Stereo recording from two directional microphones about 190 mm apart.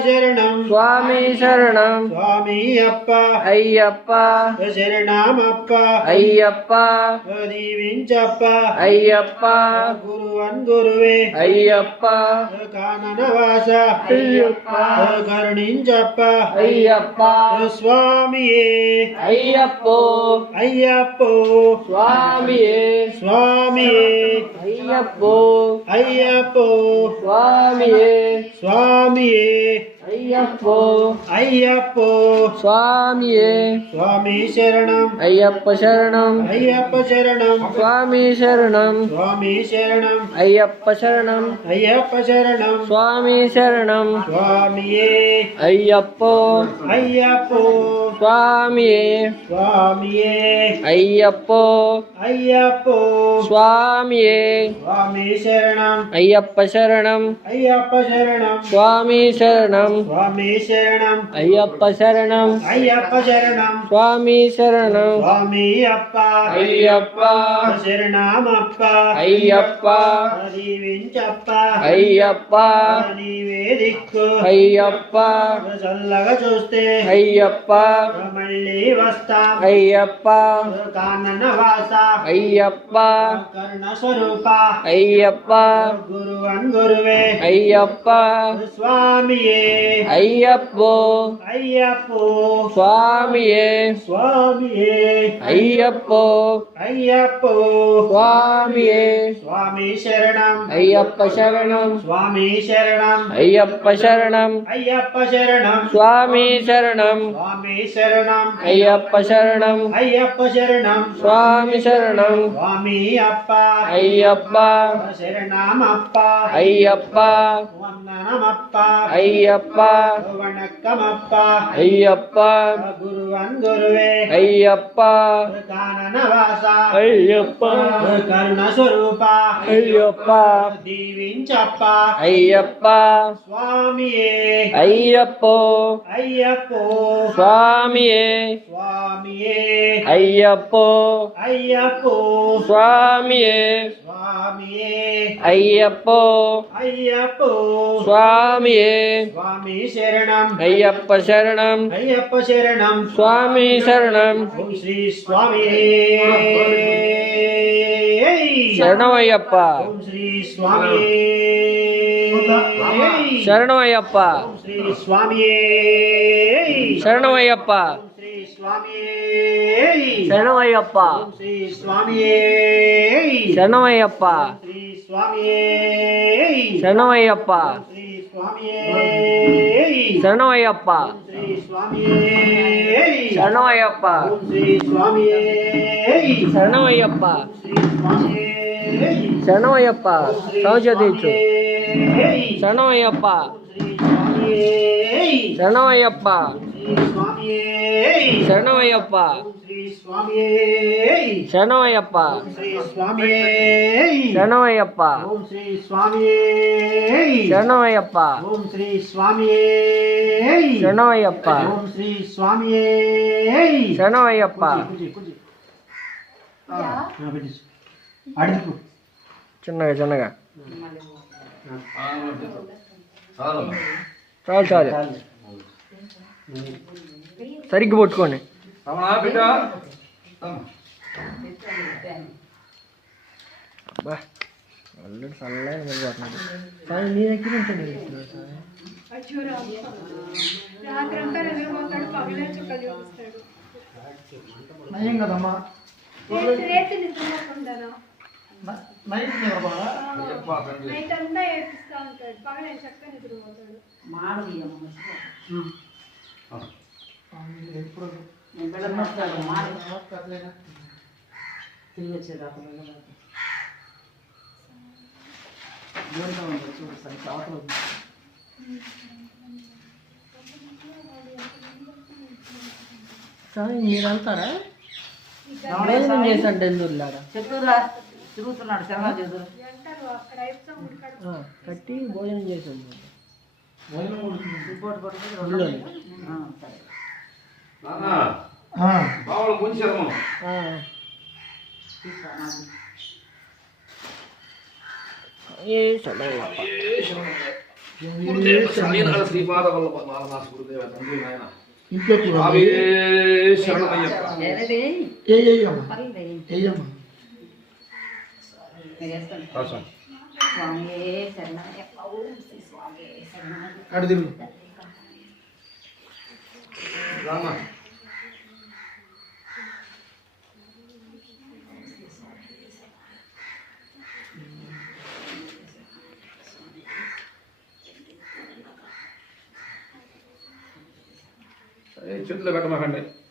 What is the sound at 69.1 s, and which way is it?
Music, centre (ahead or behind).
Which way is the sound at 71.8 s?
Centre (ahead or behind).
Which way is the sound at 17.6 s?
55° right (ahead or behind).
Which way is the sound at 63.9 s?
10° right (ahead or behind).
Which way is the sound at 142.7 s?
5° left (ahead or behind).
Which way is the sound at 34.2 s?
40° right (ahead or behind).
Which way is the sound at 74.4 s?
Centre (ahead or behind).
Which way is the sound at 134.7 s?
10° left (ahead or behind).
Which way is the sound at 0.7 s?
15° right (ahead or behind).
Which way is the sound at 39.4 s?
45° right (ahead or behind).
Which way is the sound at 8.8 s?
15° right (ahead or behind).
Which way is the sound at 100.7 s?
15° left (ahead or behind).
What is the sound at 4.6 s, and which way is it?
Male singing, 50° right (ahead or behind).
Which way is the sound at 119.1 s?
Centre (ahead or behind).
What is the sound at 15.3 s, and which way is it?
Male singing, 45° right (ahead or behind).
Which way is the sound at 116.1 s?
Centre (ahead or behind).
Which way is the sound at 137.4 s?
5° left (ahead or behind).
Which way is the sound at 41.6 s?
50° right (ahead or behind).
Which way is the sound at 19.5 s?
25° right (ahead or behind).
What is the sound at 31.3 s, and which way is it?
Speech, 45° right (ahead or behind).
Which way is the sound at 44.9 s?
35° right (ahead or behind).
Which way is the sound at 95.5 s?
Centre (ahead or behind).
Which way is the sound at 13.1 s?
50° right (ahead or behind).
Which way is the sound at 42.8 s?
25° right (ahead or behind).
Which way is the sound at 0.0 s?
45° right (ahead or behind).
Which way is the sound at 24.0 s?
40° right (ahead or behind).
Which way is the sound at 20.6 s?
50° right (ahead or behind).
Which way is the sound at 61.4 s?
5° right (ahead or behind).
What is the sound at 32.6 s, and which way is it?
Music, 20° right (ahead or behind).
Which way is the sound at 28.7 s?
40° right (ahead or behind).